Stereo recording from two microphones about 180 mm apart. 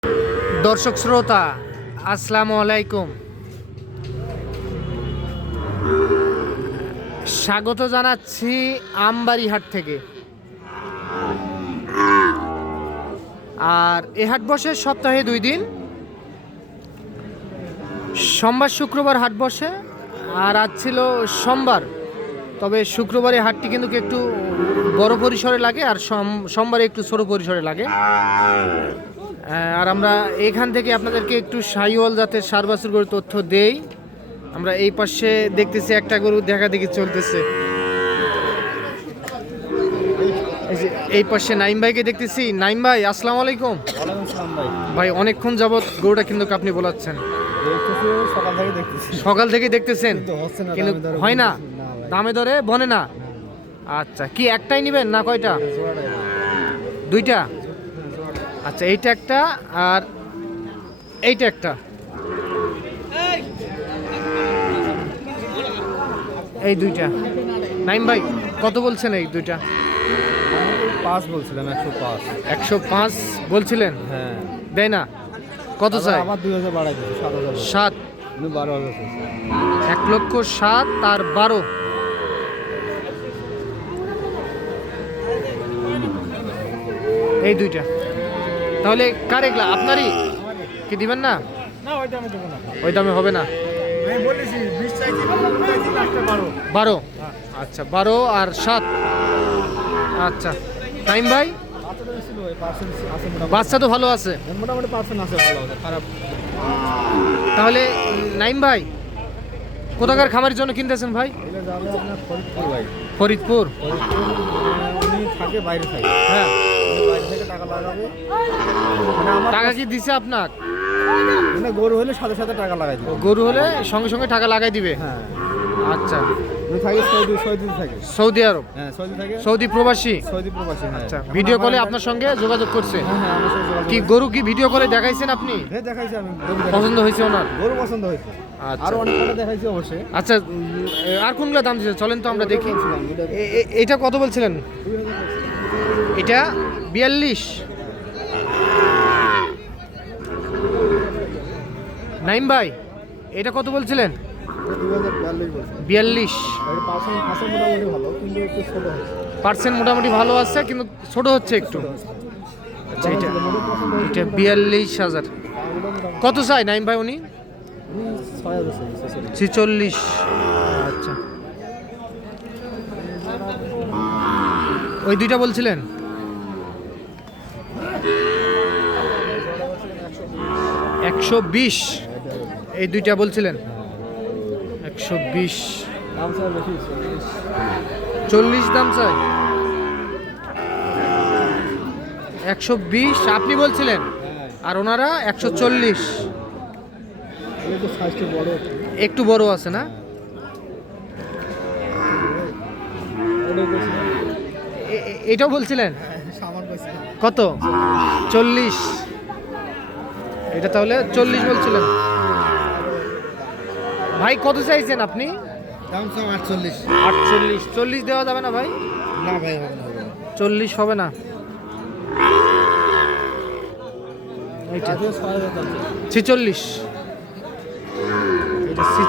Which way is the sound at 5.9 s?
40° left (ahead or behind).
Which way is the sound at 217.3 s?
5° left (ahead or behind).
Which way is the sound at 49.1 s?
5° left (ahead or behind).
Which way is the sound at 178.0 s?
85° right.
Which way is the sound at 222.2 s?
35° right (ahead or behind).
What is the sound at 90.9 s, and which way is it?
A man's voice, 5° left (ahead or behind).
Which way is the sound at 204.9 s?
5° left (ahead or behind).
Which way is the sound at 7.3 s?
10° left (ahead or behind).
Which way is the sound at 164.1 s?
5° left (ahead or behind).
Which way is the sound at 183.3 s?
Centre (ahead or behind).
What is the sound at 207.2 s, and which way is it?
Cattle, 5° left (ahead or behind).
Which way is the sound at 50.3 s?
50° right (ahead or behind).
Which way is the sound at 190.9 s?
55° right (ahead or behind).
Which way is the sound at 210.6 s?
5° left (ahead or behind).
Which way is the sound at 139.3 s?
20° left (ahead or behind).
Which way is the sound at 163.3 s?
15° left (ahead or behind).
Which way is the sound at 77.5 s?
Centre (ahead or behind).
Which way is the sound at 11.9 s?
Centre (ahead or behind).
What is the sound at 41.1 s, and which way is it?
Speech, 5° left (ahead or behind).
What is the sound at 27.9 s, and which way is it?
Cattle, 30° left (ahead or behind).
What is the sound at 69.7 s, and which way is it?
Livestock, 60° right (ahead or behind).